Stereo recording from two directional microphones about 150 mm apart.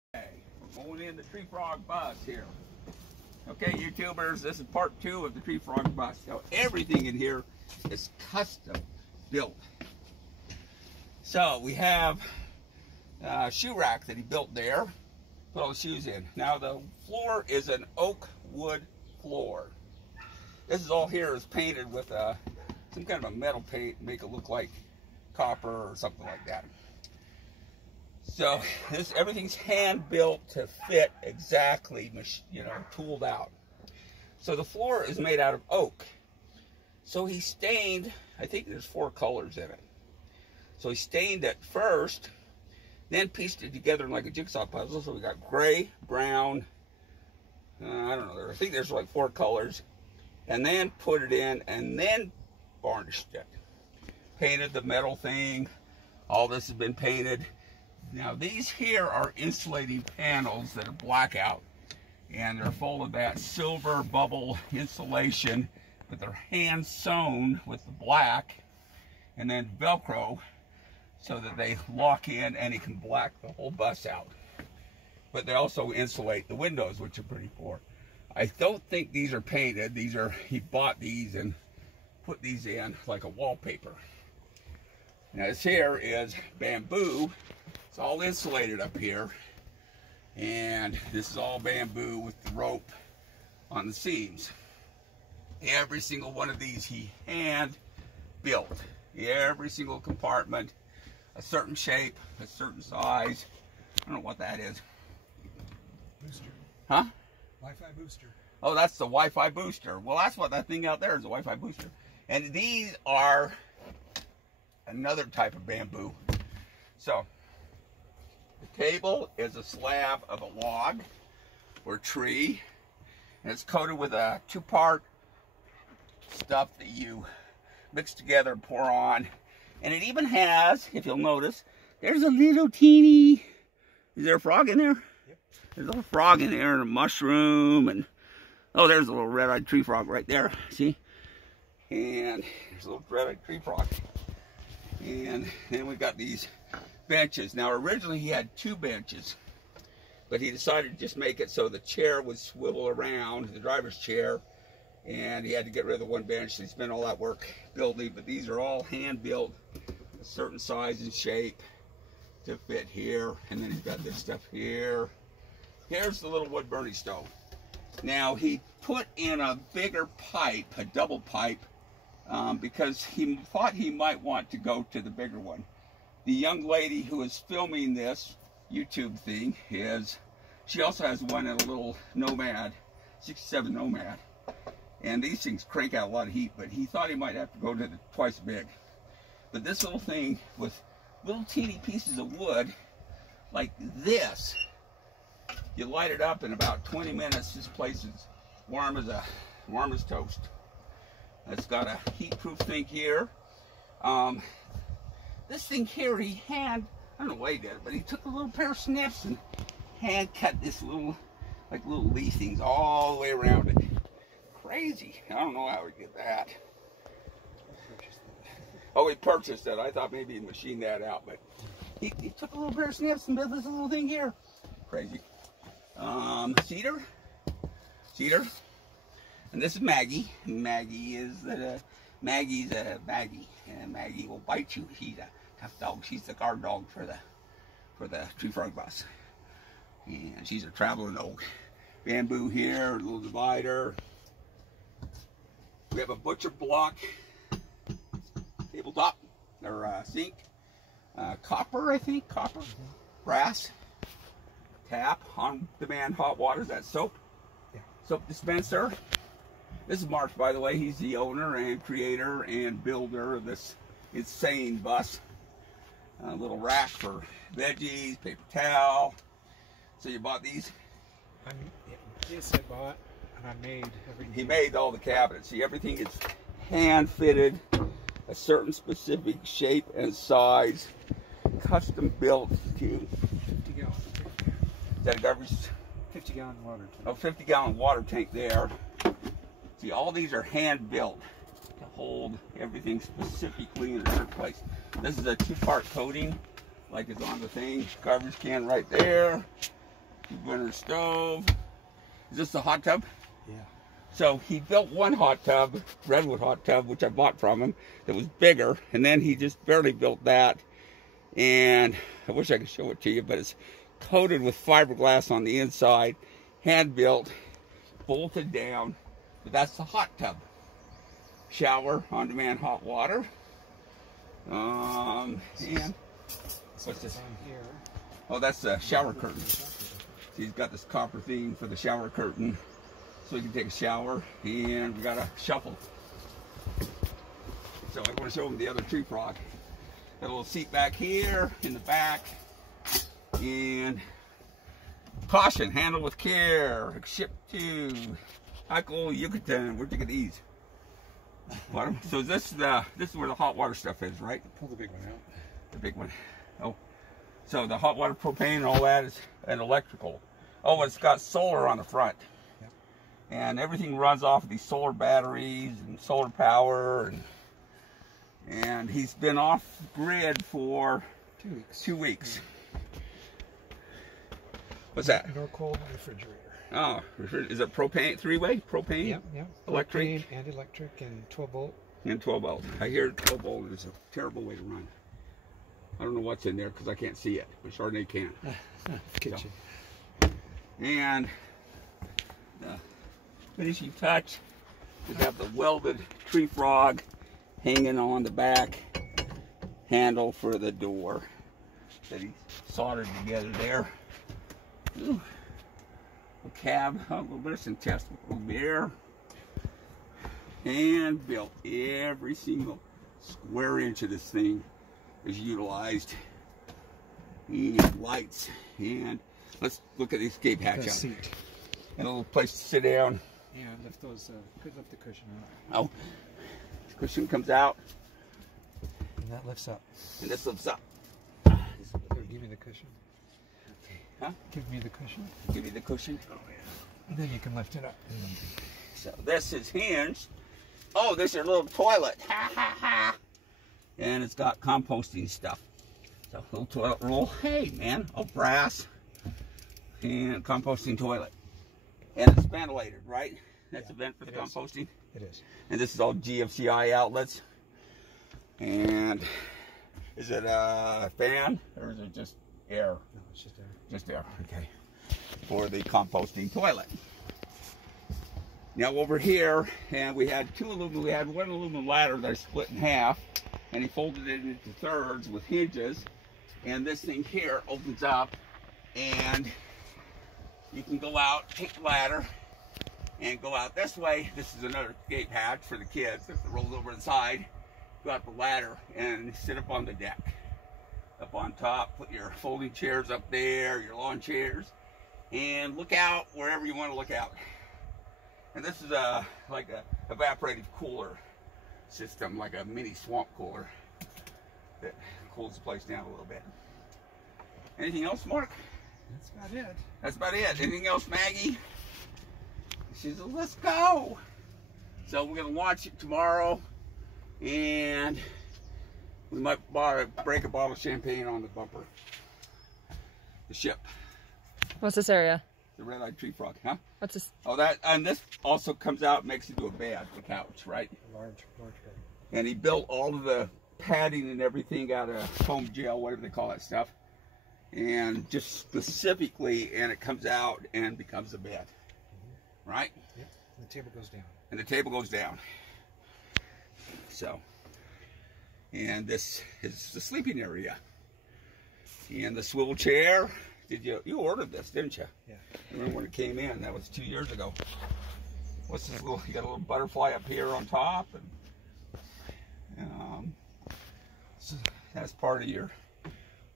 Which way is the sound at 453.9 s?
15° right (ahead or behind).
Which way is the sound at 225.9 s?
25° right (ahead or behind).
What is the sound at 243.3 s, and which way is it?
Speech, 50° left (ahead or behind).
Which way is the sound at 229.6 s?
50° right (ahead or behind).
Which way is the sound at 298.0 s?
15° right (ahead or behind).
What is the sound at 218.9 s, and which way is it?
Speech, 50° right (ahead or behind).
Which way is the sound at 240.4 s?
35° left (ahead or behind).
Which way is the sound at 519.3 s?
5° right (ahead or behind).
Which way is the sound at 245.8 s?
45° left (ahead or behind).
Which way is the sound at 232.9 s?
15° left (ahead or behind).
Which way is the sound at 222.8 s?
35° right (ahead or behind).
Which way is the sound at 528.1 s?
30° left (ahead or behind).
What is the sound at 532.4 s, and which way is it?
A man's voice, 20° right (ahead or behind).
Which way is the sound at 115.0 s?
25° right (ahead or behind).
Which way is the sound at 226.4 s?
30° right (ahead or behind).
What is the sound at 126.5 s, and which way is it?
Speech, 30° right (ahead or behind).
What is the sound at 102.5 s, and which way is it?
Speech, 35° right (ahead or behind).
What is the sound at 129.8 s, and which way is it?
A man's voice, 35° right (ahead or behind).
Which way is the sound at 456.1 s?
40° right (ahead or behind).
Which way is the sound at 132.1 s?
50° right (ahead or behind).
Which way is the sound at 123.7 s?
15° right (ahead or behind).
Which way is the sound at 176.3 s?
15° right (ahead or behind).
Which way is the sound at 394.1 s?
Centre (ahead or behind).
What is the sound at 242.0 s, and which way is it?
Speech, 10° left (ahead or behind).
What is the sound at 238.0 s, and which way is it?
Speech, 20° left (ahead or behind).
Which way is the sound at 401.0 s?
30° right (ahead or behind).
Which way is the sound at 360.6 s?
10° left (ahead or behind).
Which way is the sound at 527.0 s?
35° right (ahead or behind).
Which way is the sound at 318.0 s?
60° right (ahead or behind).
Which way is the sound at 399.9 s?
35° right (ahead or behind).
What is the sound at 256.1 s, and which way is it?
Speech, 30° left (ahead or behind).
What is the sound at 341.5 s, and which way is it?
Speech, 10° left (ahead or behind).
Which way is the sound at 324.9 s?
35° right (ahead or behind).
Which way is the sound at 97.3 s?
25° right (ahead or behind).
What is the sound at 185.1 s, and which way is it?
Speech, 20° right (ahead or behind).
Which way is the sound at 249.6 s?
20° left (ahead or behind).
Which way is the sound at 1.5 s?
5° left (ahead or behind).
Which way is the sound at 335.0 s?
15° right (ahead or behind).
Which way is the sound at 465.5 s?
50° right (ahead or behind).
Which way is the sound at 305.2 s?
55° right (ahead or behind).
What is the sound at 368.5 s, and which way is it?
Speech, 30° left (ahead or behind).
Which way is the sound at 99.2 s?
15° right (ahead or behind).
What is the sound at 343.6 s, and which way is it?
Speech, 15° right (ahead or behind).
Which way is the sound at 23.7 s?
20° right (ahead or behind).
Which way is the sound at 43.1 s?
30° right (ahead or behind).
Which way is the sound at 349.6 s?
5° left (ahead or behind).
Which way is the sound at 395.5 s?
10° right (ahead or behind).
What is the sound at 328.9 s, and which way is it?
Speech, 40° right (ahead or behind).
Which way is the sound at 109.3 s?
45° right (ahead or behind).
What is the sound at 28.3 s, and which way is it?
A man's voice, 15° right (ahead or behind).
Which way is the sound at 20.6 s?
20° right (ahead or behind).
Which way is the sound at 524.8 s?
40° right (ahead or behind).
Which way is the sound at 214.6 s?
55° right (ahead or behind).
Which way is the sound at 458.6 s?
40° right (ahead or behind).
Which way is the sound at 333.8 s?
30° right (ahead or behind).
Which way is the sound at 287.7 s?
20° left (ahead or behind).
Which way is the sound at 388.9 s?
75° left (ahead or behind).